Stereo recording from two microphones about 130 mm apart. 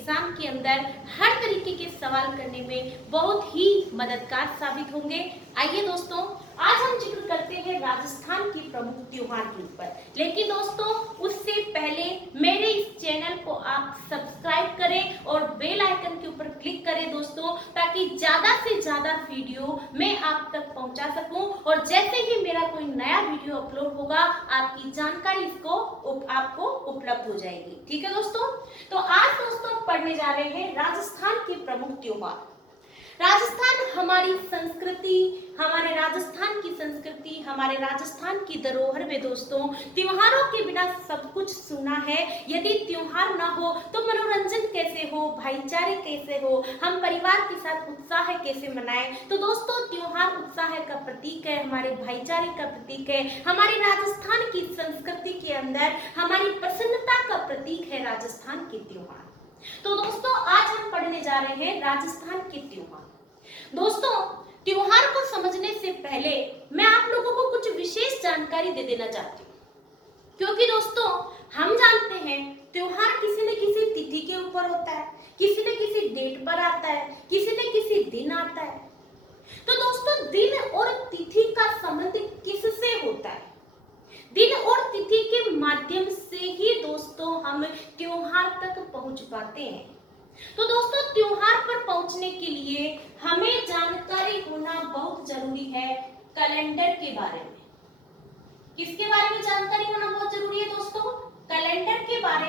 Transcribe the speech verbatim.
Exam के अंदर हर तरीके के सवाल करने में बहुत ही मददगार साबित होंगे। आइए दोस्तों, आज हम जिक्र करते हैं राजस्थान के प्रमुख त्योहार के ऊपर। लेकिन दोस्तों, उससे पहले मेरे इस चैनल को आप सब्सक्राइब करें और बेल आइकन के ऊपर क्लिक करें दोस्तों, ताकि ज्यादा से ज्यादा वीडियो मैं आप तक पहुंचा सकूं और जैसे ही मेरा कोई नया वीडियो अपलोड होगा आपकी जानकारी इसको आपको उपलब्ध हो जाएगी। ठीक है दोस्तों, तो आज दोस्तों पढ़ने जा रहे हैं राजस्थान के प्रमुख त्योहार। राजस्थान हमारी संस्कृति, हमारे राजस्थान की संस्कृति, हमारे राजस्थान की धरोहर में दोस्तों त्योहारों के बिना सब कुछ सूना है। यदि त्योहार ना हो तो मनोरंजन कैसे हो, भाईचारे कैसे हो, हम परिवार के साथ उत्साह कैसे मनाएं। तो दोस्तों त्योहार उत्साह का प्रतीक है, हमारे भाईचारे का प्रतीक है, हमारे राजस्थान की संस्कृति के अंदर हमारी प्रसन्नता का प्रतीक है राजस्थान के त्योहार। तो दोस्तों आज हम पढ़ने जा रहे हैं राजस्थान के त्योहार। दोस्तों त्योहार को समझने से पहले मैं आप लोगों को कुछ विशेष जानकारी दे देना चाहती हूँ, क्योंकि दोस्तों हम जानते हैं त्योहार किसी न किसी तिथि के ऊपर होता है, किसी न किसी डेट पर आता है, किसी न किसी दिन आता है। तो दोस्तों दिन और तिथि का संबंध किससे होता है? दिन और तिथि के माध्यम से ही दोस्तों हम त्योहार तक पहुंच पाते हैं। तो दोस्तों त्योहार पर पहुंचने के लिए हमें जानकारी होना बहुत जरूरी है कैलेंडर के बारे में। किसके बारे में जानकारी होना बहुत जरूरी है दोस्तों? कैलेंडर के बारे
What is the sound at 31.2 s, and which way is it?
A woman's voice, 20° left (ahead or behind).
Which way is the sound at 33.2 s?
5° right (ahead or behind).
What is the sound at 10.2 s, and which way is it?
A woman's voice, 10° left (ahead or behind).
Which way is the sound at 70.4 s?
Centre (ahead or behind).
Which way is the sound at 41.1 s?
15° left (ahead or behind).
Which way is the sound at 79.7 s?
15° left (ahead or behind).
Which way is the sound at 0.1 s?
5° left (ahead or behind).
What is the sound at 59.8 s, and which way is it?
A woman's voice, 10° left (ahead or behind).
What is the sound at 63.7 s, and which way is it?
A woman's voice, 10° left (ahead or behind).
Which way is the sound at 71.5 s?
15° left (ahead or behind).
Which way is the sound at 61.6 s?
15° left (ahead or behind).